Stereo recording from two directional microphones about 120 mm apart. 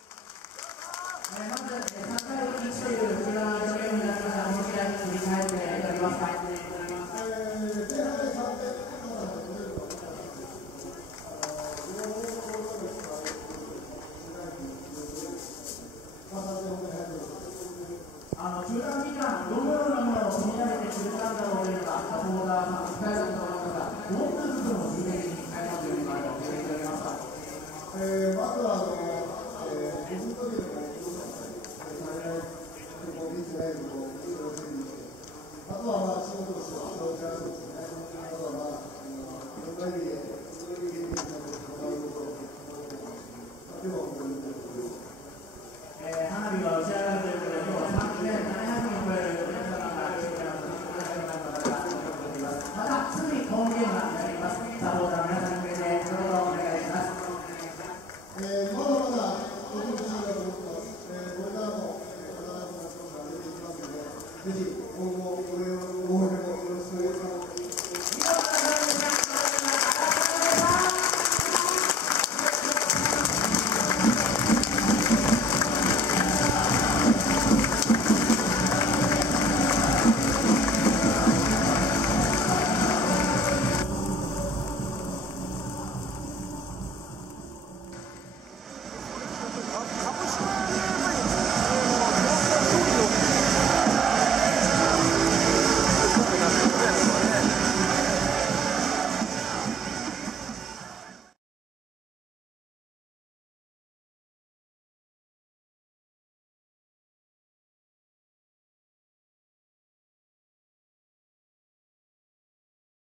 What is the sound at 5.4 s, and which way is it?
Speech, 30° left (ahead or behind).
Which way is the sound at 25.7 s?
25° left (ahead or behind).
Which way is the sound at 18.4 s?
30° left (ahead or behind).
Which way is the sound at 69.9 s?
20° left (ahead or behind).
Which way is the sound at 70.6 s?
20° left (ahead or behind).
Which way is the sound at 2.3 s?
25° left (ahead or behind).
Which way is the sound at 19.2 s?
30° left (ahead or behind).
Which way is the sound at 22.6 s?
25° left (ahead or behind).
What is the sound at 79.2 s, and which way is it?
Music, 25° left (ahead or behind).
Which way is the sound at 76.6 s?
20° left (ahead or behind).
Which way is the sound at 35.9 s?
25° left (ahead or behind).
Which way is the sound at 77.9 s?
25° left (ahead or behind).